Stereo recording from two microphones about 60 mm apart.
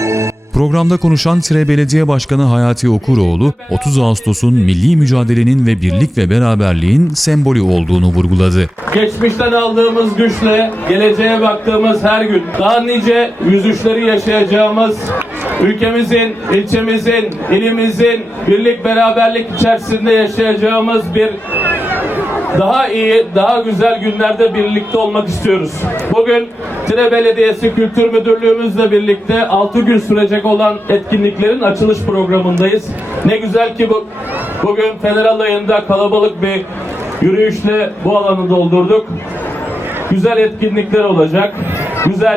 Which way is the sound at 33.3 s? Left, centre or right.
Centre.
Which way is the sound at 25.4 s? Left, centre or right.
Centre.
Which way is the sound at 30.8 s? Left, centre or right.
Left.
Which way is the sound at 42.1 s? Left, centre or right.
Centre.